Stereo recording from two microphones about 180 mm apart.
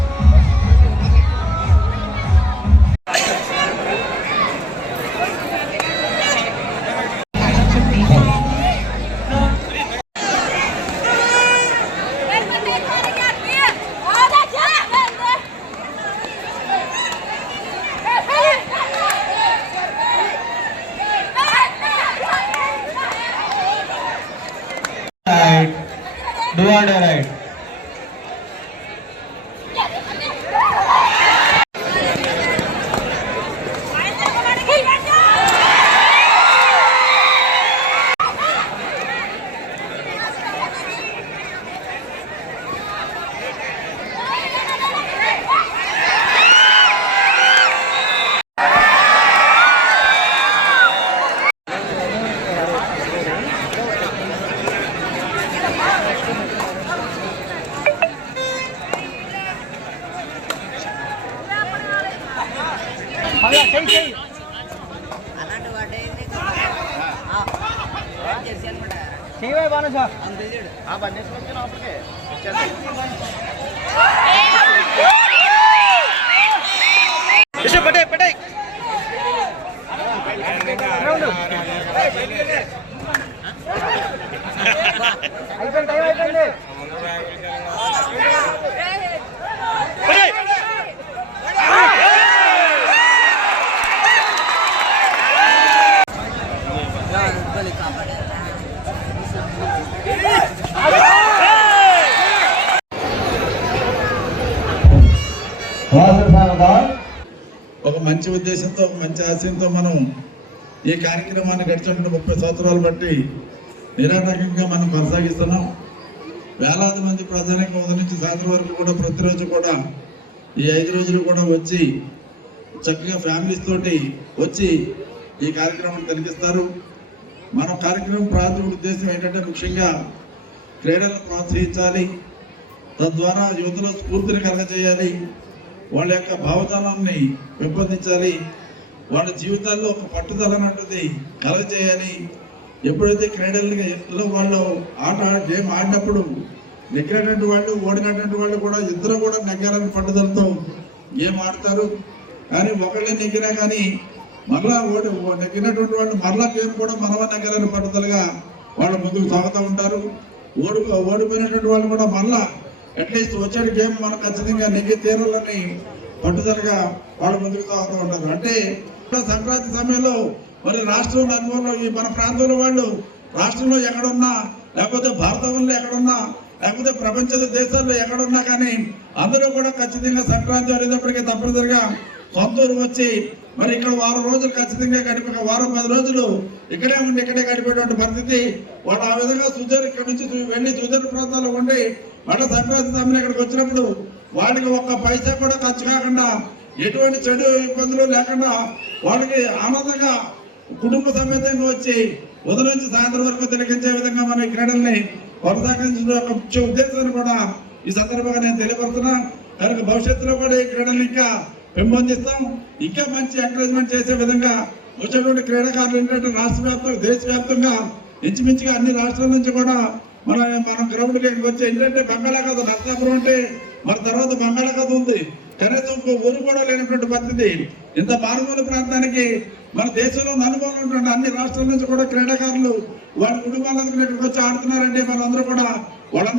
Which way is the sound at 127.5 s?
50° right (ahead or behind).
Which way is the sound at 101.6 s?
35° left (ahead or behind).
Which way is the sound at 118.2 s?
50° right (ahead or behind).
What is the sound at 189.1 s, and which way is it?
A man's voice, 50° right (ahead or behind).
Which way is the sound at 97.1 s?
30° right (ahead or behind).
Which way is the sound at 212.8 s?
50° right (ahead or behind).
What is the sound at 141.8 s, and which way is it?
A man's voice, 50° right (ahead or behind).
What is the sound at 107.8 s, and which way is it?
A man's voice, 50° right (ahead or behind).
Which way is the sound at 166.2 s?
50° right (ahead or behind).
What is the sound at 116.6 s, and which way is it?
A man's voice, 55° right (ahead or behind).